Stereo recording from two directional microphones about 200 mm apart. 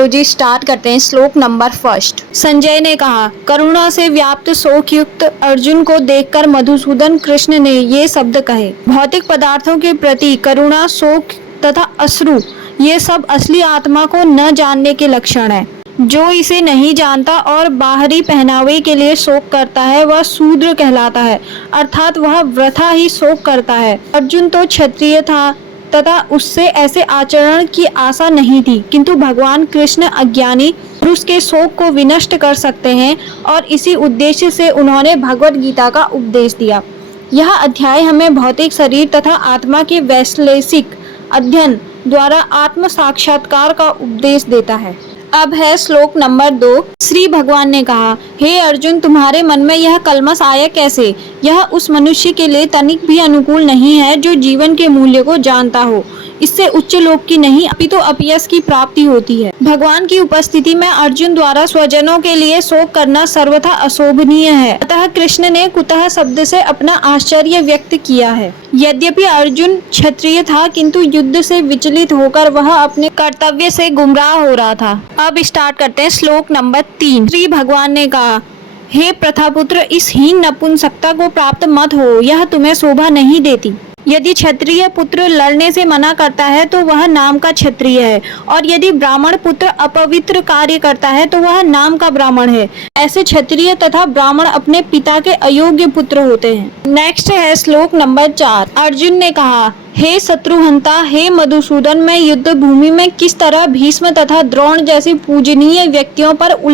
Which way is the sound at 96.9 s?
35° right (ahead or behind).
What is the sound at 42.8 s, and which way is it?
A woman's voice, 35° right (ahead or behind).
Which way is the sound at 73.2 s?
40° right (ahead or behind).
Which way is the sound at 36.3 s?
30° right (ahead or behind).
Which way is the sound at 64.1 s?
35° right (ahead or behind).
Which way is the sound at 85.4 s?
35° right (ahead or behind).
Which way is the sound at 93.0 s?
25° right (ahead or behind).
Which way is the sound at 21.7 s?
35° right (ahead or behind).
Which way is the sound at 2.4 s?
35° right (ahead or behind).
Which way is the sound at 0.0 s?
10° right (ahead or behind).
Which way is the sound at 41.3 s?
30° right (ahead or behind).